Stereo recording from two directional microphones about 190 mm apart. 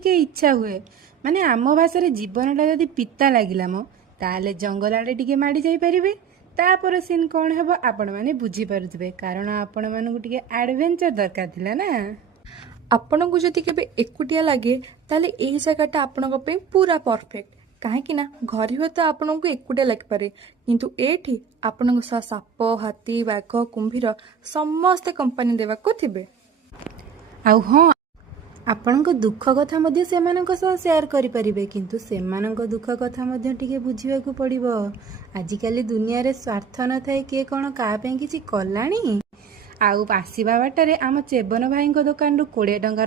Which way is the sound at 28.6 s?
25° right (ahead or behind).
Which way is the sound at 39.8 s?
50° right (ahead or behind).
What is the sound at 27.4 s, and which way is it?
A woman's voice, 50° right (ahead or behind).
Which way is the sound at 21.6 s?
25° right (ahead or behind).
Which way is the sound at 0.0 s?
50° right (ahead or behind).